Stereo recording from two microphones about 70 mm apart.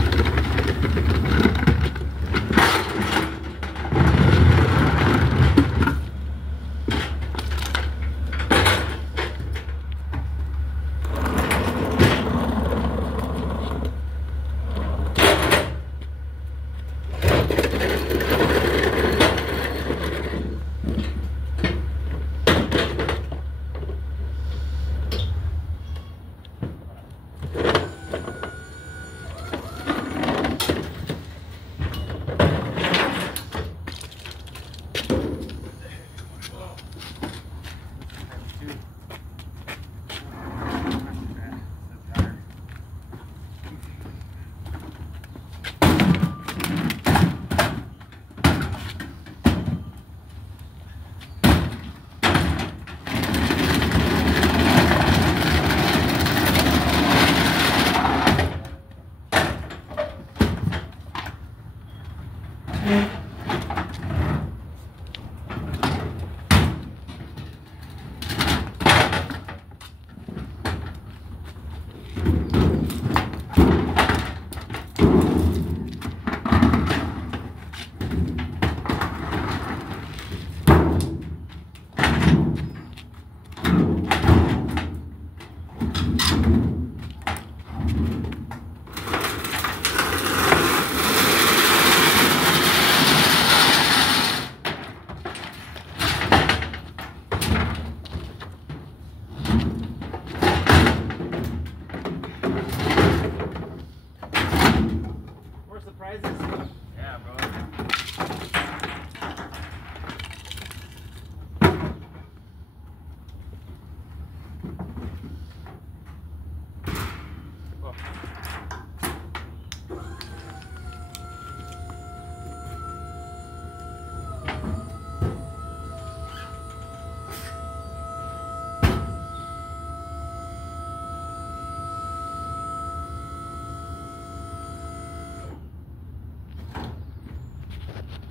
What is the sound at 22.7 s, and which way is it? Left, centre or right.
Bouncing, centre.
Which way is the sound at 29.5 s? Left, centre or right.
Centre.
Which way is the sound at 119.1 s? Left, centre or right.
Centre.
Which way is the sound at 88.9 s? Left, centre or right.
Centre.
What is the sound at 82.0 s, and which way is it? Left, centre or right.
Door, centre.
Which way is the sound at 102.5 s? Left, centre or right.
Centre.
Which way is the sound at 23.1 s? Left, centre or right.
Centre.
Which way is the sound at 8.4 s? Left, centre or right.
Left.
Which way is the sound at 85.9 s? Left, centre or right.
Centre.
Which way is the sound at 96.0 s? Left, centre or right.
Centre.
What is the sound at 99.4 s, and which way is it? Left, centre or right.
Door, centre.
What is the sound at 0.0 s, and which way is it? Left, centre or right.
Vehicle, centre.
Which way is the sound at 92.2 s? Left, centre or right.
Centre.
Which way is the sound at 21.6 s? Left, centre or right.
Centre.